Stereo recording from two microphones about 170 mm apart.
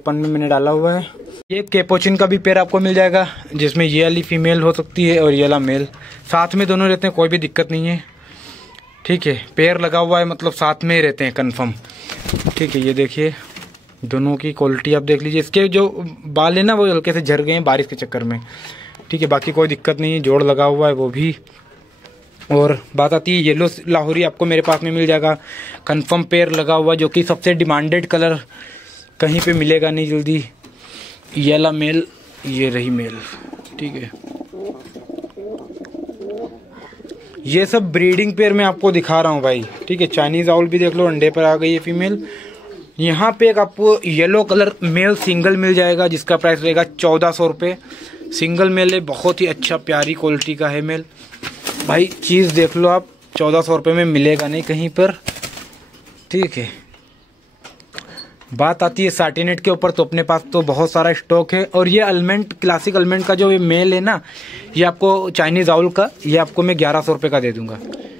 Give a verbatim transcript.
Open में मैंने डाला हुआ है। ये कैपुचिन का भी पेयर आपको मिल जाएगा, जिसमें ये वाली फीमेल हो सकती है और ये वाला मेल, साथ में दोनों रहते हैं, कोई भी दिक्कत नहीं है। ठीक है, पेयर लगा हुआ है मतलब साथ में ही रहते हैं कंफर्म। ठीक है, ये देखिए दोनों की क्वालिटी आप देख लीजिए। इसके जो बाल है ना वो हल्के से झड़ गए हैं बारिश के चक्कर में। ठीक है, बाकी कोई दिक्कत नहीं है, जोड़ लगा हुआ है वो भी। और बात आती है येलो लाहौरी, आपको मेरे पास में मिल जाएगा कंफर्म पेयर लगा हुआ, जो कि सबसे डिमांडेड कलर, कहीं पे मिलेगा नहीं जल्दी। ये वाला मेल, ये रही मेल। ठीक है, ये सब ब्रीडिंग पेयर मैं आपको दिखा रहा हूँ भाई। ठीक है, चाइनीज आउल भी देख लो, अंडे पर आ गई है फीमेल। यहाँ पे एक आपको येलो कलर मेल सिंगल मिल जाएगा, जिसका प्राइस रहेगा चौदह सौ रुपये। सिंगल मेल है, बहुत ही अच्छा प्यारी क्वालिटी का है मेल भाई। चीज़ देख लो आप, चौदह सौ रुपये में मिलेगा नहीं कहीं पर। ठीक है, बात आती है साटिनेट के ऊपर, तो अपने पास तो बहुत सारा स्टॉक है। और ये अलमेंट, क्लासिक अलमेंट का जो ये मेल है ना, ये आपको चाइनीज आउल का, ये आपको मैं ग्यारह सौ रुपये का दे दूंगा।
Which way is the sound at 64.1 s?
5° left (ahead or behind).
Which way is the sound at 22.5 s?
20° left (ahead or behind).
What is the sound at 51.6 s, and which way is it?
Speech, 10° left (ahead or behind).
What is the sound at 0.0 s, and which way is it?
Speech, 15° left (ahead or behind).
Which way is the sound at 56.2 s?
20° left (ahead or behind).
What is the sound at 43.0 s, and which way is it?
A man's voice, 10° left (ahead or behind).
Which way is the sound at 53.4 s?
5° right (ahead or behind).